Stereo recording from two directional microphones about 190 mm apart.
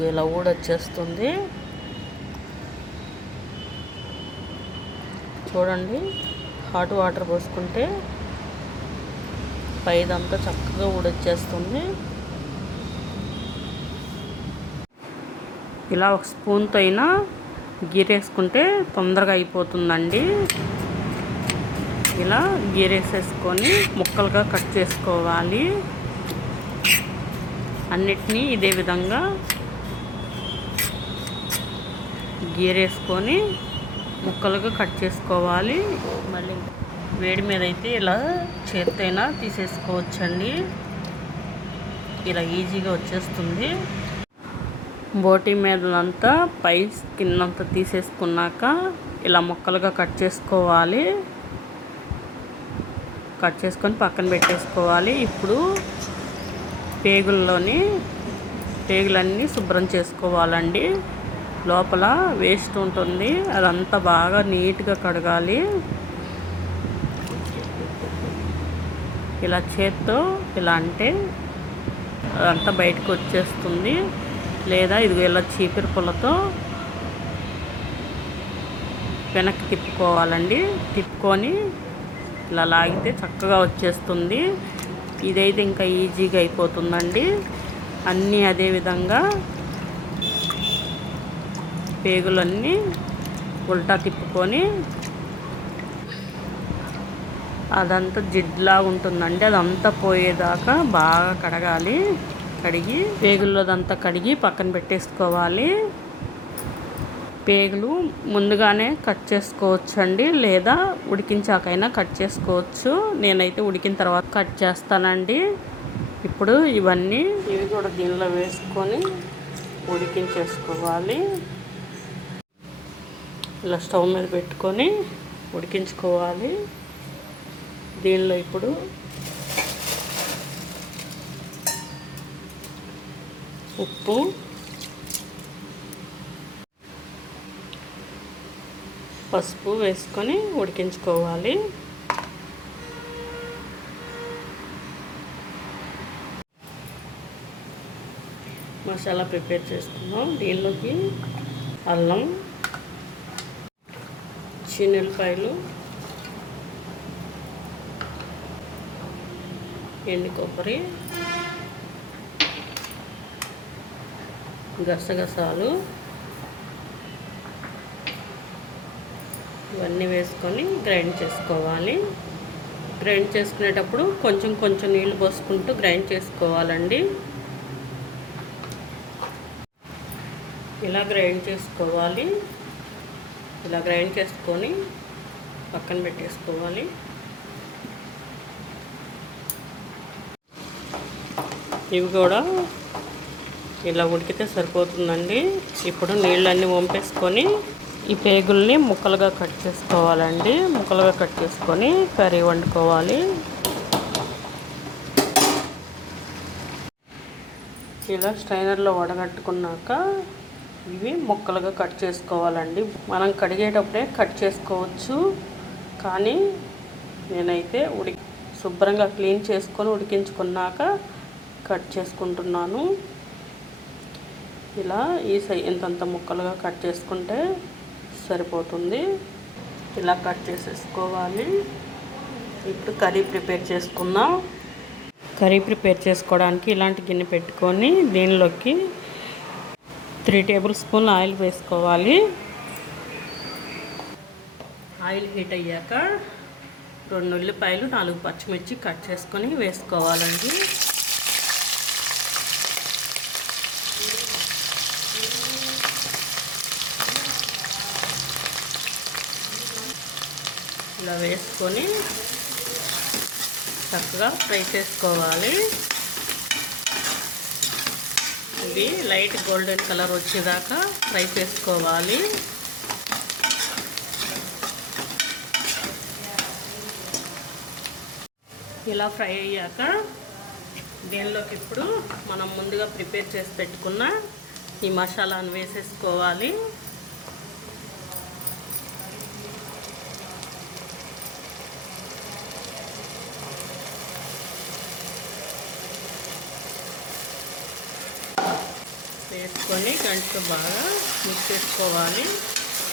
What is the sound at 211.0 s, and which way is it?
A woman's voice, centre (ahead or behind).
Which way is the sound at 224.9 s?
Centre (ahead or behind).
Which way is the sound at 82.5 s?
10° left (ahead or behind).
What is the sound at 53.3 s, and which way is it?
Speech, 15° left (ahead or behind).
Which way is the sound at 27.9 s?
10° left (ahead or behind).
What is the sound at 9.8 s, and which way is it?
Speech, centre (ahead or behind).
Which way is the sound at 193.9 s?
Centre (ahead or behind).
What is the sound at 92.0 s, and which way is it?
Speech, 10° left (ahead or behind).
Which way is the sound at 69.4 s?
10° left (ahead or behind).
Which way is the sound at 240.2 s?
40° left (ahead or behind).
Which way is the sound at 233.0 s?
Centre (ahead or behind).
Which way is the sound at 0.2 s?
Centre (ahead or behind).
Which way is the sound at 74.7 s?
10° left (ahead or behind).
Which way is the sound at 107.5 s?
20° left (ahead or behind).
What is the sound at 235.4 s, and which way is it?
A woman's voice, 40° left (ahead or behind).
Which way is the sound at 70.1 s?
10° left (ahead or behind).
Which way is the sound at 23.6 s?
60° right (ahead or behind).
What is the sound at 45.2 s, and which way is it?
Speech, 20° left (ahead or behind).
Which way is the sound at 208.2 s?
5° left (ahead or behind).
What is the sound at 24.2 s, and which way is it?
Speech, 15° left (ahead or behind).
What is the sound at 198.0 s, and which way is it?
Speech, 35° left (ahead or behind).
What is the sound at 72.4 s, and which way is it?
Speech, 10° left (ahead or behind).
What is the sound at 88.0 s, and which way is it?
Speech, 10° left (ahead or behind).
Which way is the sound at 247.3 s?
55° left (ahead or behind).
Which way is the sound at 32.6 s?
10° left (ahead or behind).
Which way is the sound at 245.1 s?
60° left (ahead or behind).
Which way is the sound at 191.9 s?
Centre (ahead or behind).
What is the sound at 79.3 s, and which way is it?
Speech, 10° left (ahead or behind).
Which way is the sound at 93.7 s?
15° left (ahead or behind).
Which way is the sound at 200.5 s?
35° left (ahead or behind).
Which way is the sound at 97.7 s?
20° left (ahead or behind).